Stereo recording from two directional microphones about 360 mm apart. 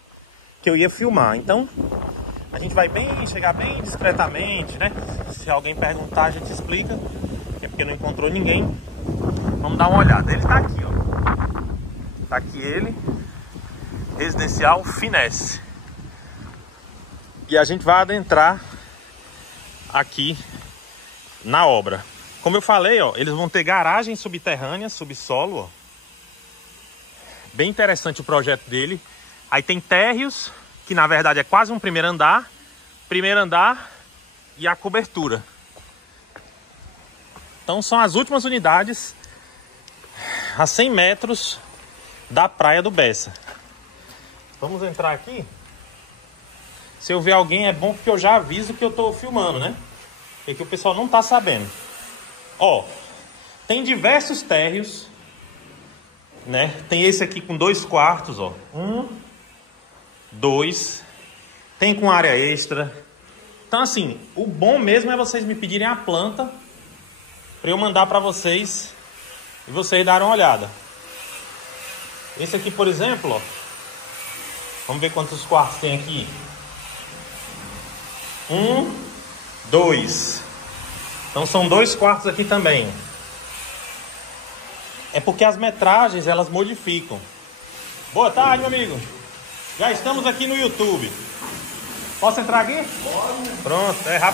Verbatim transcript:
que eu ia filmar. Então a gente vai bem, chegar bem discretamente, né? Se alguém perguntar, a gente explica. É porque não encontrou ninguém. Vamos dar uma olhada. Ele tá aqui, ó. Tá aqui ele. Residencial Finesse. E a gente vai adentrar aqui na obra. Como eu falei, ó, eles vão ter garagem subterrânea, subsolo, ó. Bem interessante o projeto dele. Aí tem térreos, que na verdade é quase um primeiro andar. Primeiro andar e a cobertura. Então são as últimas unidades a cem metros da Praia do Bessa. Vamos entrar aqui. Se eu ver alguém é bom porque eu já aviso que eu tô filmando, né? E que o pessoal não tá sabendo. Ó, tem diversos térreos, né? Tem esse aqui com dois quartos, ó. Um, dois. Tem com área extra. Então, assim, o bom mesmo é vocês me pedirem a planta para eu mandar para vocês e vocês darem uma olhada. Esse aqui, por exemplo, ó. Vamos ver quantos quartos tem aqui. Um, dois. Então são dois quartos aqui também. É porque as metragens elas modificam. Boa tarde, meu amigo. Já estamos aqui no YouTube. Posso entrar aqui? Pode. Pronto, é rápido.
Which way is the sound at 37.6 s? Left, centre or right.
Centre.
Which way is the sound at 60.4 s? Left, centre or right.
Centre.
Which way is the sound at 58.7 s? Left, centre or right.
Centre.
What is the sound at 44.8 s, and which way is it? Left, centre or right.
Speech, left.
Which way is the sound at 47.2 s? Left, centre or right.
Centre.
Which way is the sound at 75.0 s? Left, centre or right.
Centre.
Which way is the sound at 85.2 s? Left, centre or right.
Centre.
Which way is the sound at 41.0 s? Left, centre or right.
Centre.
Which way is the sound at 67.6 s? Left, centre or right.
Centre.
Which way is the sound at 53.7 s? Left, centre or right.
Centre.